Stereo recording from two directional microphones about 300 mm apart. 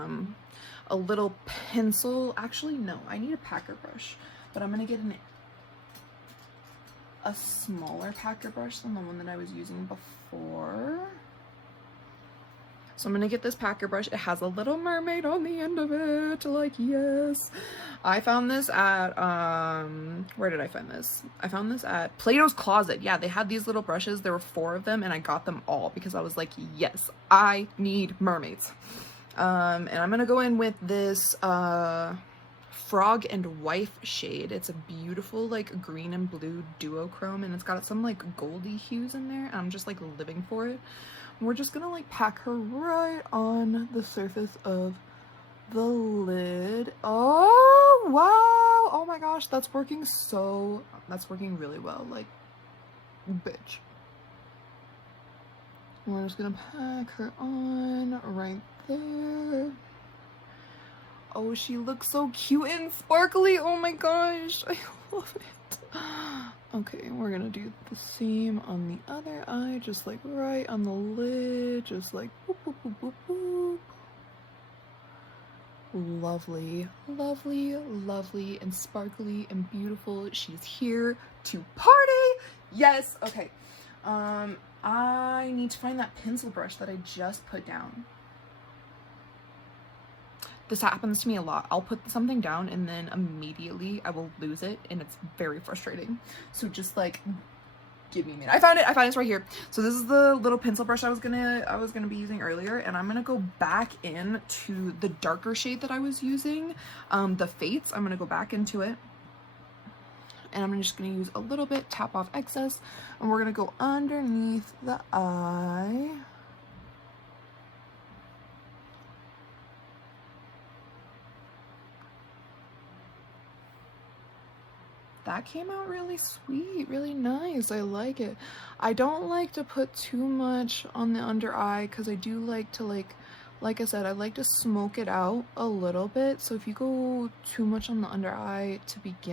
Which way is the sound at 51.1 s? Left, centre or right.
Centre.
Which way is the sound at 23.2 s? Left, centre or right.
Centre.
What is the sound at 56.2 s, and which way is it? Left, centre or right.
Speech, centre.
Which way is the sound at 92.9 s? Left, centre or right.
Centre.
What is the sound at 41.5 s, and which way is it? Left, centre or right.
Speech, centre.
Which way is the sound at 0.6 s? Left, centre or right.
Centre.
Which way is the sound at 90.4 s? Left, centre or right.
Centre.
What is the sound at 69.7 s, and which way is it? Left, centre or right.
Speech, centre.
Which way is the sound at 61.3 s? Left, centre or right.
Centre.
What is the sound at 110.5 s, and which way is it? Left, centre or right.
Speech, centre.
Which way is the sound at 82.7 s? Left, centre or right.
Left.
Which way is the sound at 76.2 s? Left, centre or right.
Centre.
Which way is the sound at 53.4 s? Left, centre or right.
Centre.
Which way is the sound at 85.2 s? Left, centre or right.
Centre.